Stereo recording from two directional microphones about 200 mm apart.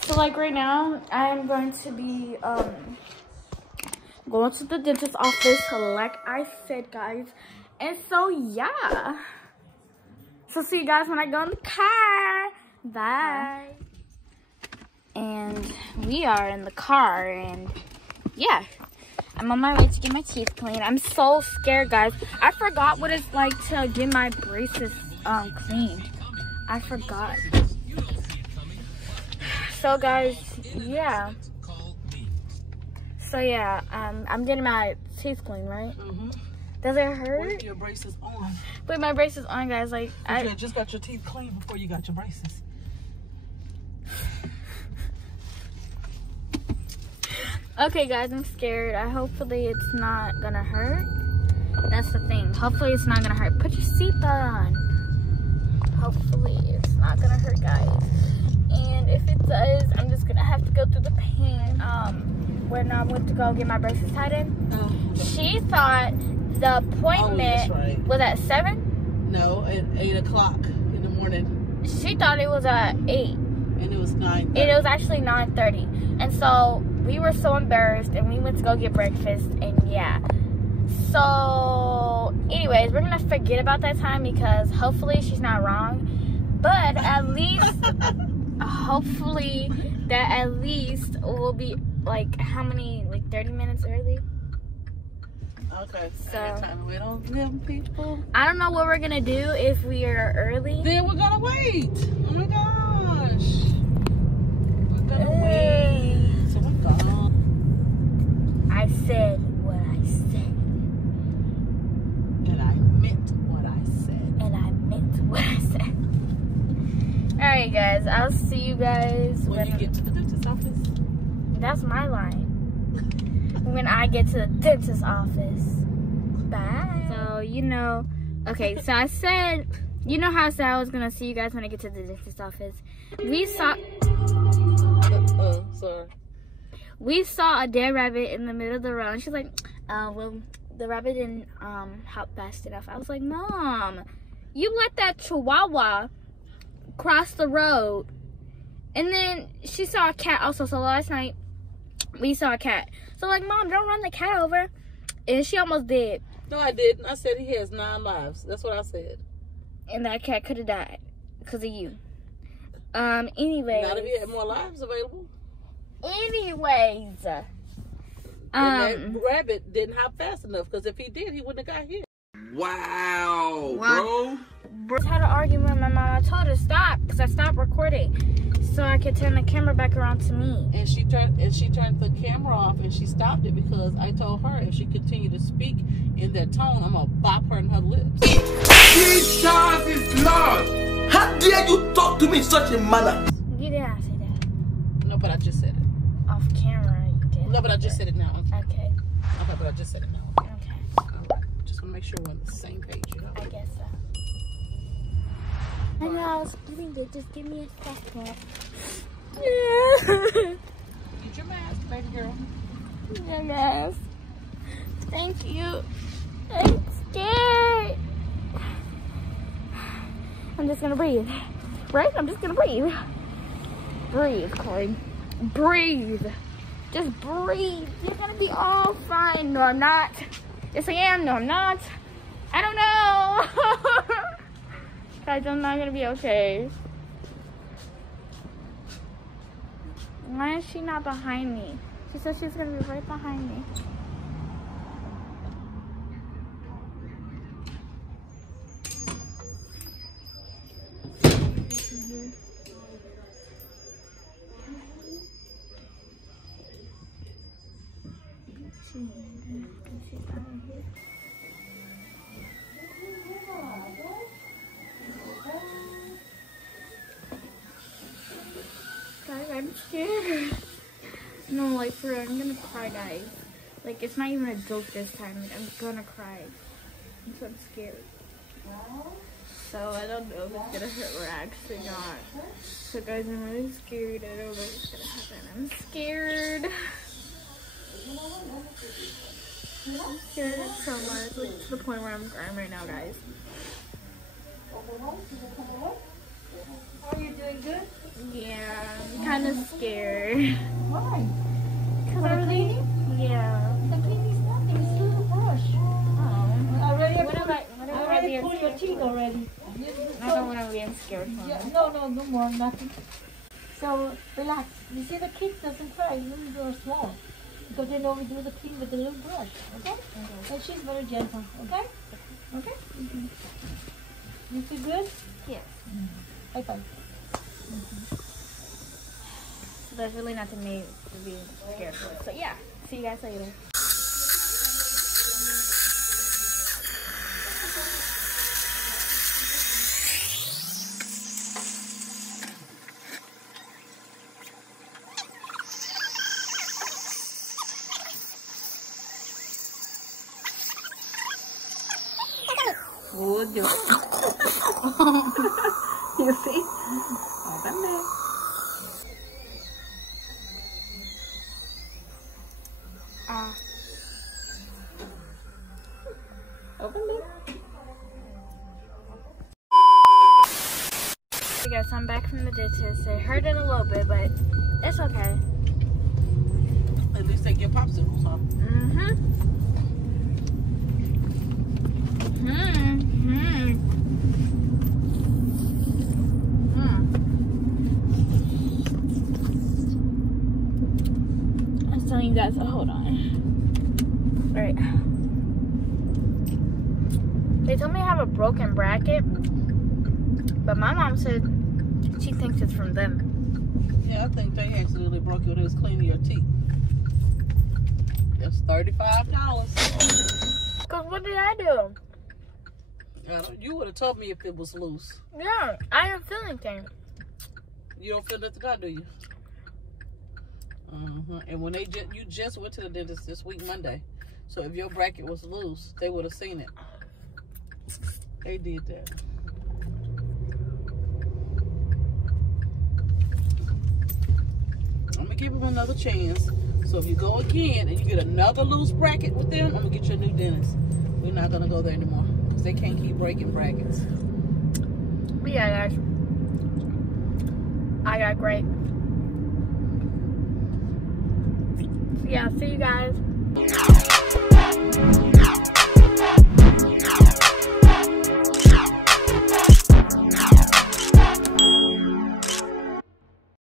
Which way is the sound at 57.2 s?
10° left (ahead or behind).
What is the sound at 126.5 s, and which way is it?
A woman's voice, 5° left (ahead or behind).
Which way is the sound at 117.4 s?
10° left (ahead or behind).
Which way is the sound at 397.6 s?
5° left (ahead or behind).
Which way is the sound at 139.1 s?
5° left (ahead or behind).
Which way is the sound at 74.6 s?
5° left (ahead or behind).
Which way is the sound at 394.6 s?
5° left (ahead or behind).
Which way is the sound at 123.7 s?
5° left (ahead or behind).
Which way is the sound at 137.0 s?
5° left (ahead or behind).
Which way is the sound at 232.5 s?
Centre (ahead or behind).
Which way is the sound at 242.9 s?
5° left (ahead or behind).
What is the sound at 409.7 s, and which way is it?
Speech, centre (ahead or behind).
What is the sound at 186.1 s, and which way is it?
Speech, 35° left (ahead or behind).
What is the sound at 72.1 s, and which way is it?
Speech, centre (ahead or behind).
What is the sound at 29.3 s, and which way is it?
Speech, centre (ahead or behind).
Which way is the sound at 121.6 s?
5° left (ahead or behind).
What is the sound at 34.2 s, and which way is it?
A woman's voice, 15° left (ahead or behind).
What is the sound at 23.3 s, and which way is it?
Speech, 10° left (ahead or behind).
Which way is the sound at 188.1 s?
Centre (ahead or behind).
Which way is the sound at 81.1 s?
5° left (ahead or behind).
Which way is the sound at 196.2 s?
5° left (ahead or behind).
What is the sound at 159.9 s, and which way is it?
A woman's voice, 10° left (ahead or behind).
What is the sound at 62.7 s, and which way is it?
Speech, 10° left (ahead or behind).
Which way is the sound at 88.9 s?
Centre (ahead or behind).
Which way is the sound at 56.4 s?
20° left (ahead or behind).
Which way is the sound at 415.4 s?
10° left (ahead or behind).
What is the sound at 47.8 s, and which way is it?
Speech, 5° left (ahead or behind).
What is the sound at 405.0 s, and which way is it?
Speech, 45° left (ahead or behind).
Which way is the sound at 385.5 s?
25° left (ahead or behind).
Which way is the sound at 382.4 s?
25° left (ahead or behind).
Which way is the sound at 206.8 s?
15° right (ahead or behind).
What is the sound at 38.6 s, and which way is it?
A woman's voice, centre (ahead or behind).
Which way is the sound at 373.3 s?
5° left (ahead or behind).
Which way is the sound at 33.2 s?
10° left (ahead or behind).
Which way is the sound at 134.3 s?
50° left (ahead or behind).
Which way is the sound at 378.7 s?
10° left (ahead or behind).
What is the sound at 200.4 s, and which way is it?
Plop, centre (ahead or behind).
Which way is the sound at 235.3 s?
5° left (ahead or behind).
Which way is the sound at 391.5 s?
25° left (ahead or behind).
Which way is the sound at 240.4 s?
5° left (ahead or behind).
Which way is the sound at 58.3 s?
20° left (ahead or behind).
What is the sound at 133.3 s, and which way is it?
A woman's voice, 5° left (ahead or behind).